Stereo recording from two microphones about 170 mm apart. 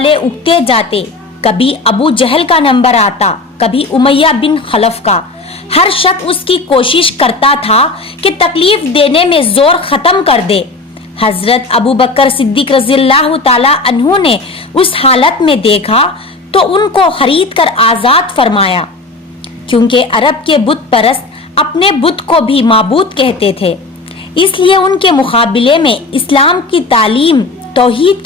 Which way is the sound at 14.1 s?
35° left (ahead or behind).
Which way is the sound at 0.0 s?
30° left (ahead or behind).